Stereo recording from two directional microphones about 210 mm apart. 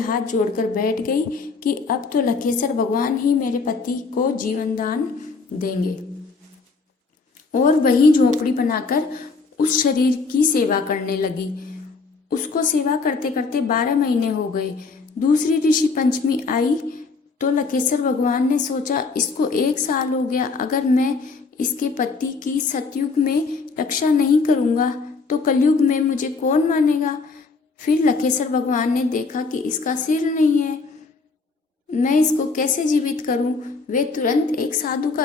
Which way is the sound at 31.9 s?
35° left (ahead or behind).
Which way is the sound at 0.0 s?
40° left (ahead or behind).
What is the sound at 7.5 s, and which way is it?
A woman's voice, 40° left (ahead or behind).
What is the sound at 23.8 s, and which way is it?
A woman's voice, 40° left (ahead or behind).